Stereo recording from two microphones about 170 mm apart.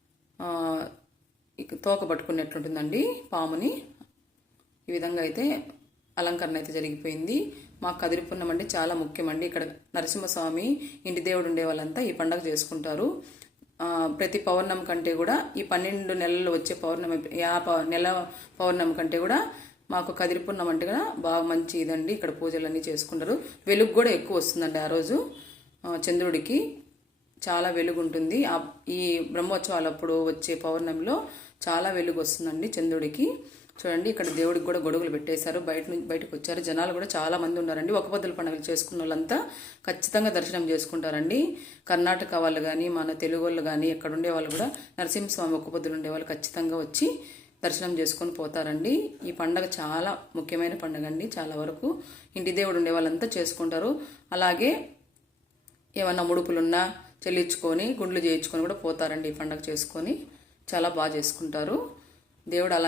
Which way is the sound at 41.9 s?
15° left (ahead or behind).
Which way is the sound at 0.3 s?
15° left (ahead or behind).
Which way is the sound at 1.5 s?
15° left (ahead or behind).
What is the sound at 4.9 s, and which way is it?
Speech, 20° left (ahead or behind).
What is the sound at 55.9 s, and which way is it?
Speech, 10° left (ahead or behind).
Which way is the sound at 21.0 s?
15° left (ahead or behind).